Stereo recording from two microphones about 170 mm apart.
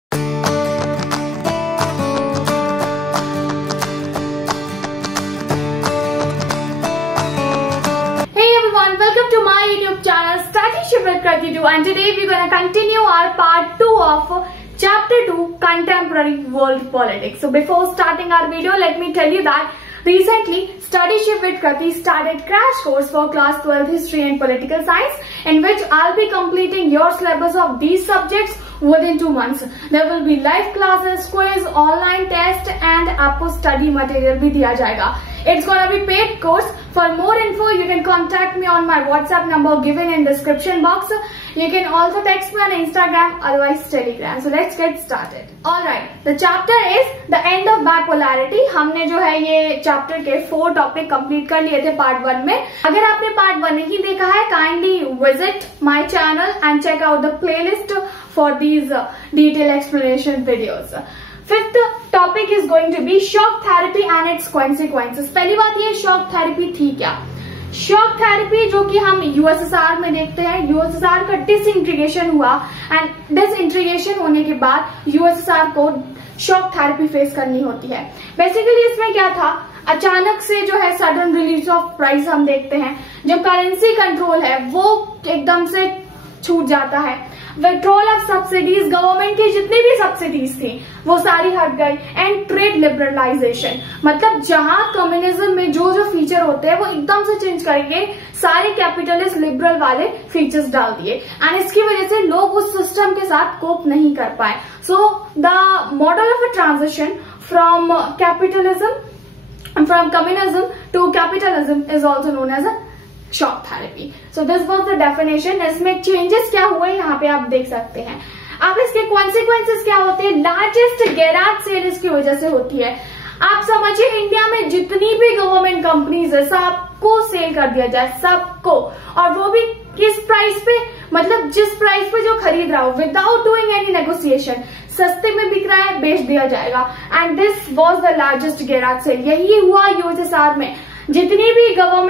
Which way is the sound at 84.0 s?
20° right (ahead or behind).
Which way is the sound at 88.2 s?
15° right (ahead or behind).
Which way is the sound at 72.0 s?
15° right (ahead or behind).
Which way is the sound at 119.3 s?
15° right (ahead or behind).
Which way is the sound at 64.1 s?
20° right (ahead or behind).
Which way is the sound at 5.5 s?
Centre (ahead or behind).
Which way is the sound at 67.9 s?
10° right (ahead or behind).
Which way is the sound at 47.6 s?
20° right (ahead or behind).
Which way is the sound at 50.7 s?
15° right (ahead or behind).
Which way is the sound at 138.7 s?
15° right (ahead or behind).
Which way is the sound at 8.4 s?
20° right (ahead or behind).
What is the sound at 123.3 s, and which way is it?
A woman's voice, 15° right (ahead or behind).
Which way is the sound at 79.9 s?
5° right (ahead or behind).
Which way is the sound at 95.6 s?
20° right (ahead or behind).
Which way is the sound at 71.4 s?
Centre (ahead or behind).